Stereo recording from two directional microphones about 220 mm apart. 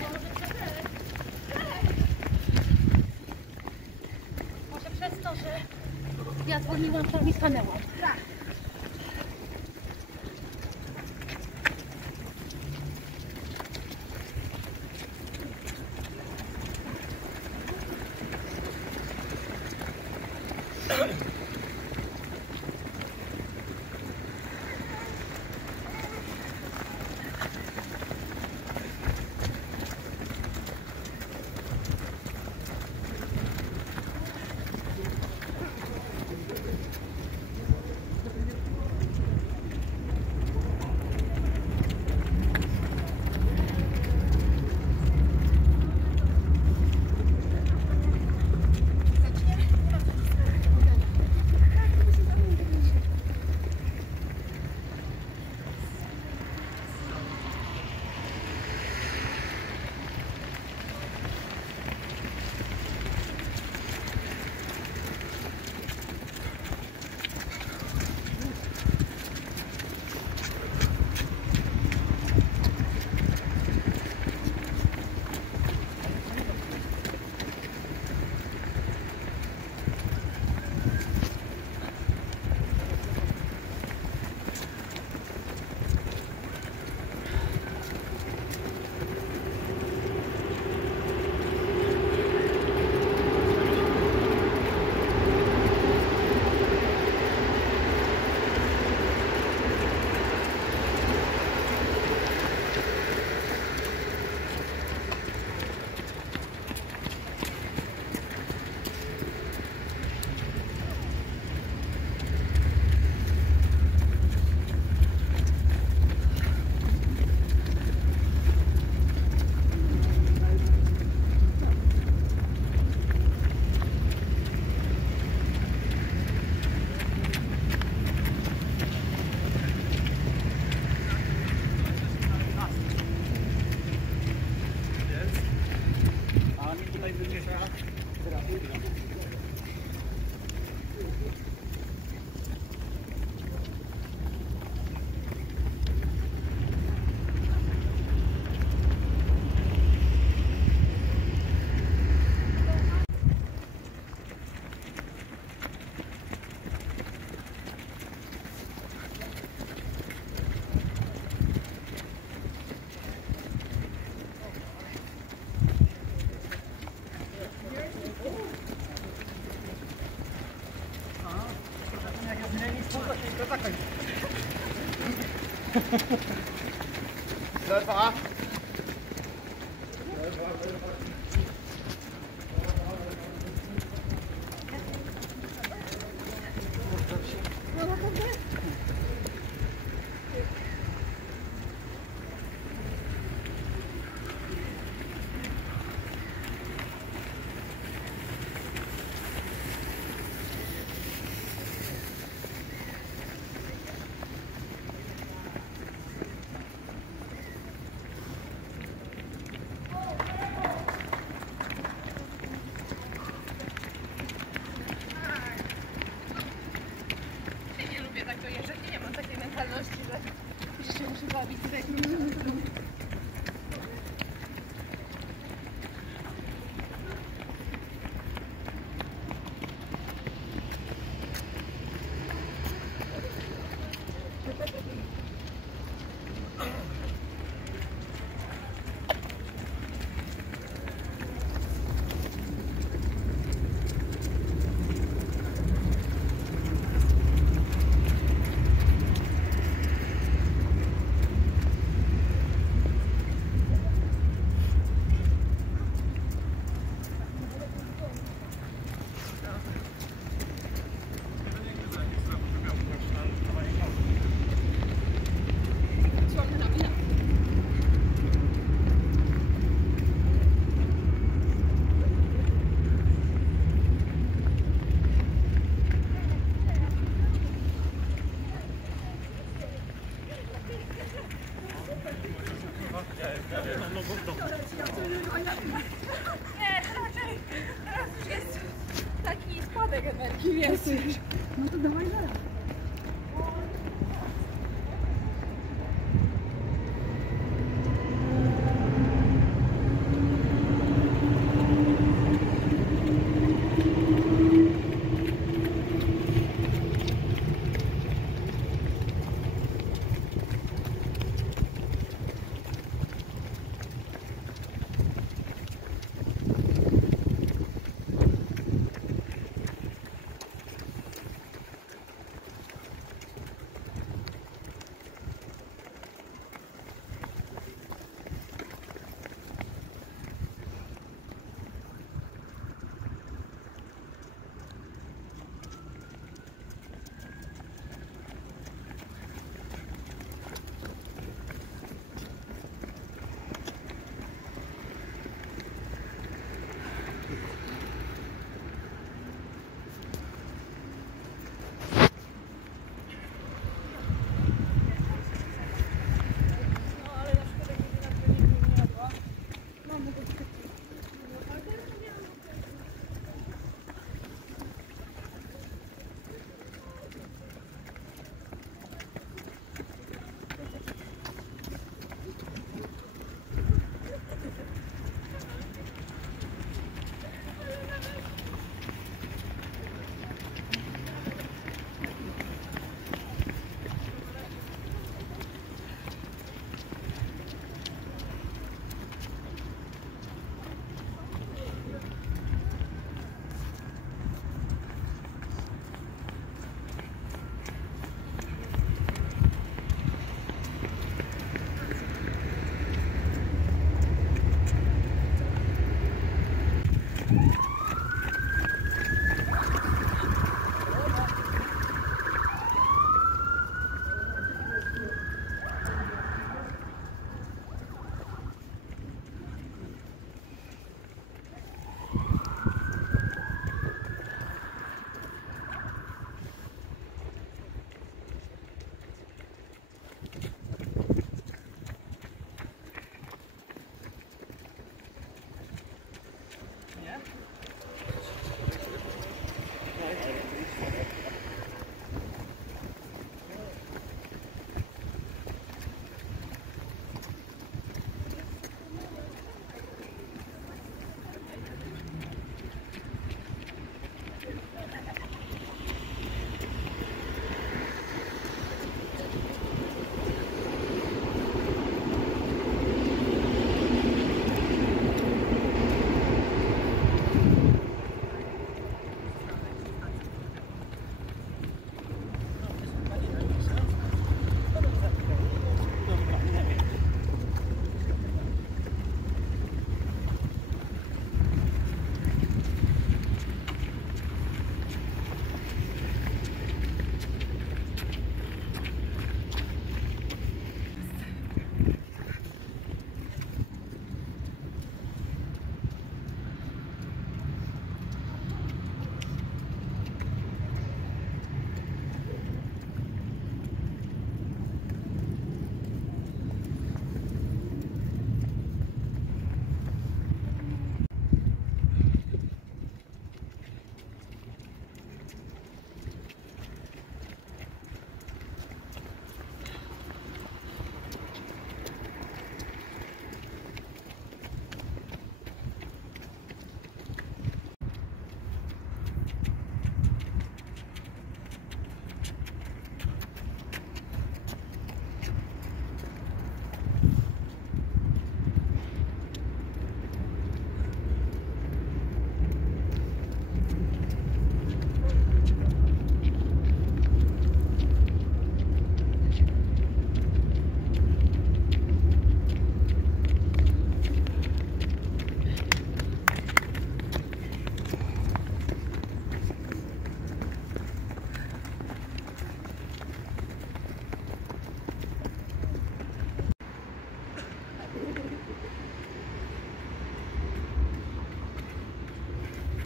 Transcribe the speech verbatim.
Może przez to, że ja dzwoniłam, to mi stanęło. Tak. Lewa. Nie, raczej teraz już jest Taki spadek energii, wiesz. No to dawaj zaraz.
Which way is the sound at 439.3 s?
30° right (ahead or behind).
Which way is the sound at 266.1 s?
20° right (ahead or behind).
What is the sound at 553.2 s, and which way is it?
Vehicle, 5° right (ahead or behind).